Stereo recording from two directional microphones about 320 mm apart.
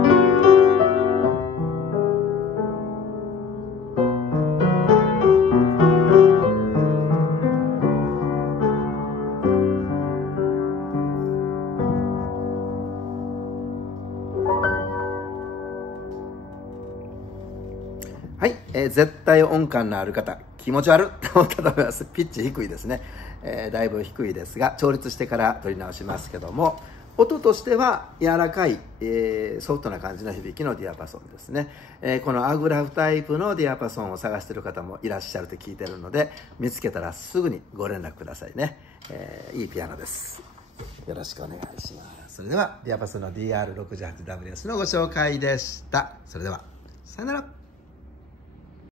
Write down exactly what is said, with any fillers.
はい、えー、絶対音感のある方、気持ち悪いと思ったと思います。ピッチ低いですね、えー、だいぶ低いですが、調律してから取り直しますけども、音としては柔らかい、えー、ソフトな感じの響きのディアパソンですね、えー、このアグラフタイプのディアパソンを探している方もいらっしゃると聞いているので、見つけたらすぐにご連絡くださいね、えー、いいピアノです。よろしくお願いします。それではディアパソンの ディーアールろくじゅうはちダブリューエス のご紹介でした。それではさよなら。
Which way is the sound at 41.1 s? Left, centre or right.
Centre.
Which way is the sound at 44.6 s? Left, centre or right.
Centre.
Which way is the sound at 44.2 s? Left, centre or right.
Centre.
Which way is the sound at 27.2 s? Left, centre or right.
Centre.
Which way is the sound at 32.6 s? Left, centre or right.
Centre.